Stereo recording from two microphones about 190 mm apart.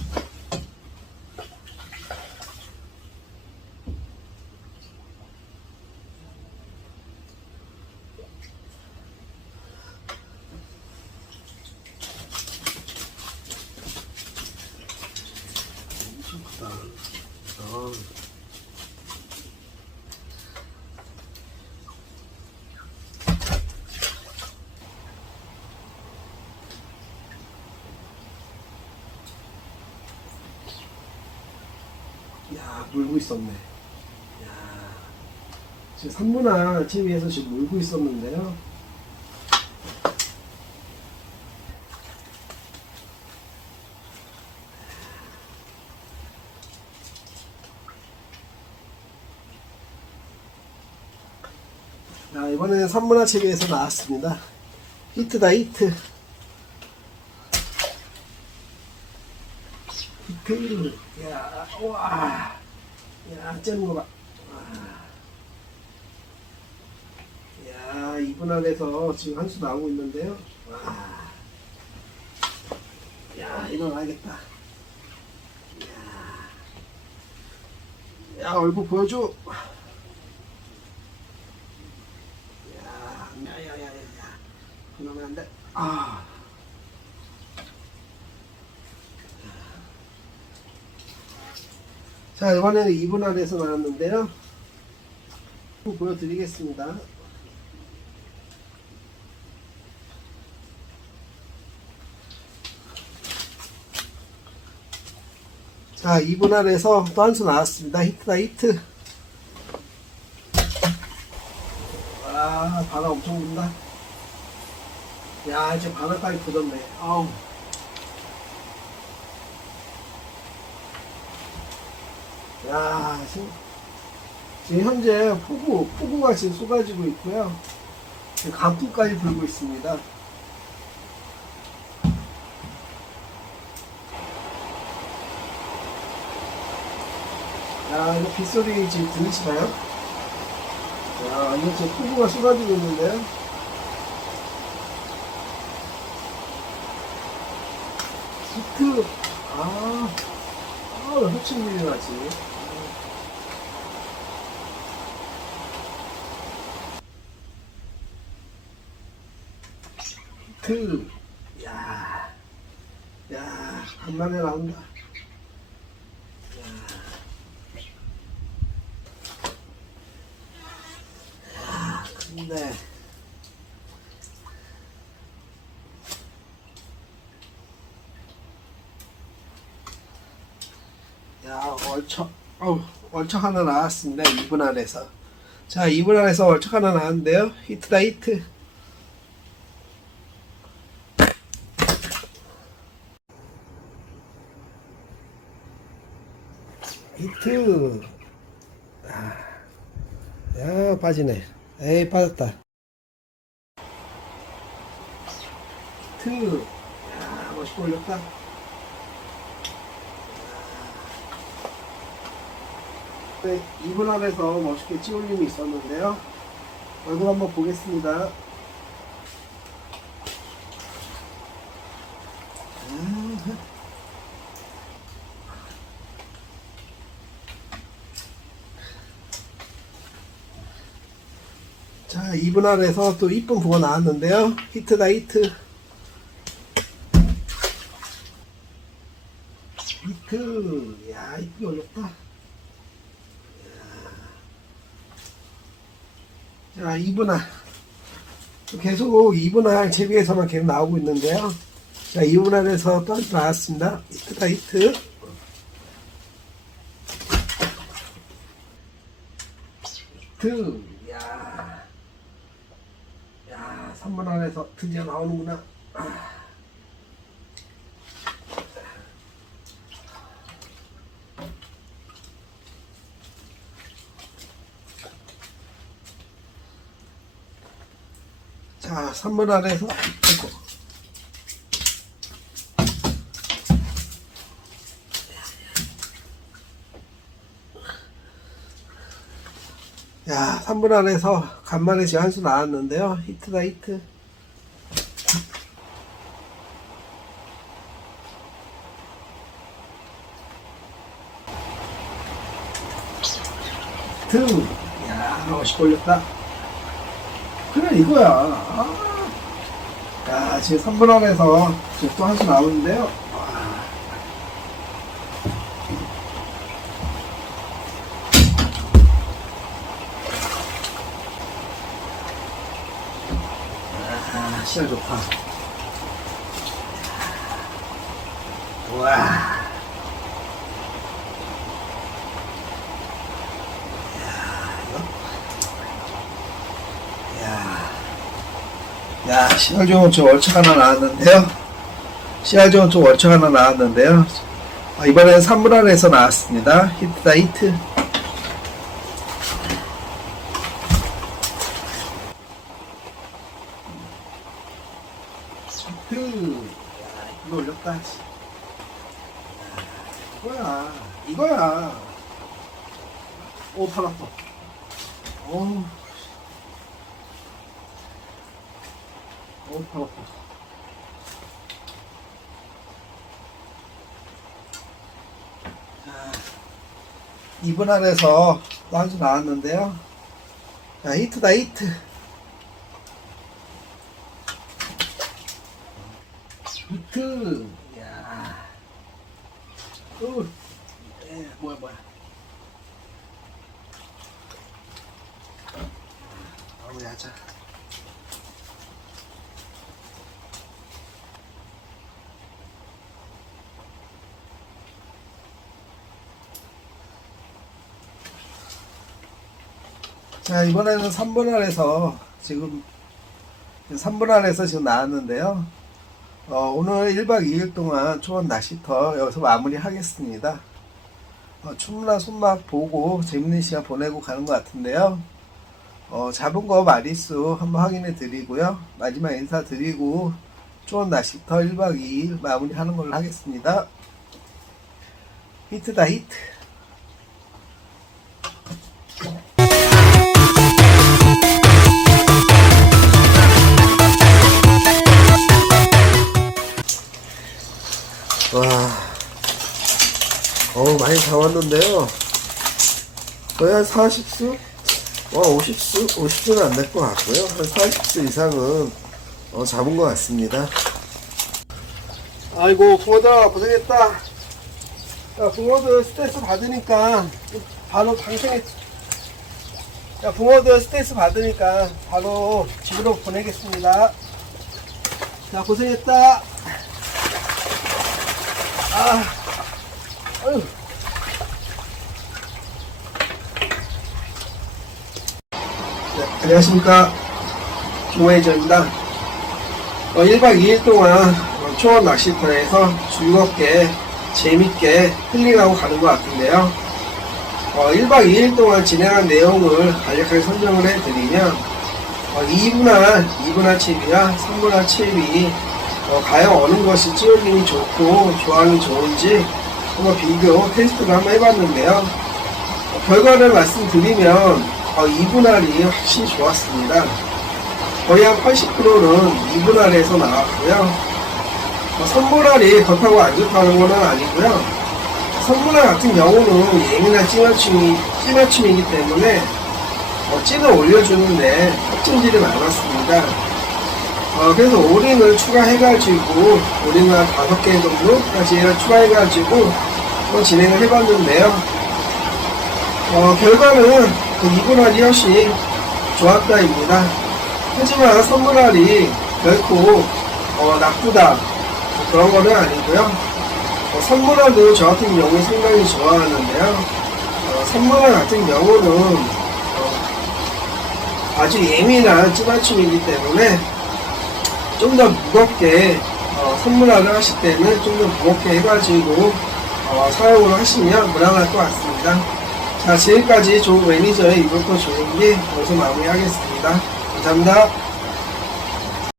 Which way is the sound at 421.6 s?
10° left (ahead or behind).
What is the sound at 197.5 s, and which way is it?
Owl, 55° left (ahead or behind).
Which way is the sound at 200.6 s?
50° left (ahead or behind).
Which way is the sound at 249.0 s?
10° left (ahead or behind).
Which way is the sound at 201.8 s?
30° left (ahead or behind).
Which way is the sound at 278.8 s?
Centre (ahead or behind).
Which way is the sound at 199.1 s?
55° left (ahead or behind).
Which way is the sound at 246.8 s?
5° right (ahead or behind).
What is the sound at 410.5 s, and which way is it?
A man's voice, 20° left (ahead or behind).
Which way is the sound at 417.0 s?
10° left (ahead or behind).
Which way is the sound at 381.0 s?
20° left (ahead or behind).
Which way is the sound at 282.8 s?
15° right (ahead or behind).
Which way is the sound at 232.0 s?
10° left (ahead or behind).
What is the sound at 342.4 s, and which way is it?
Speech, centre (ahead or behind).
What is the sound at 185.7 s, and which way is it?
Speech, centre (ahead or behind).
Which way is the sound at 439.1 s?
Centre (ahead or behind).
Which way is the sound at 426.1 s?
10° left (ahead or behind).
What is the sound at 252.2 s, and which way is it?
Speech, 15° left (ahead or behind).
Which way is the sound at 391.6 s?
Centre (ahead or behind).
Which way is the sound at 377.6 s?
15° left (ahead or behind).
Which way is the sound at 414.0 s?
10° left (ahead or behind).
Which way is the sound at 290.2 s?
20° left (ahead or behind).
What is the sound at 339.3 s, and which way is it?
Speech, centre (ahead or behind).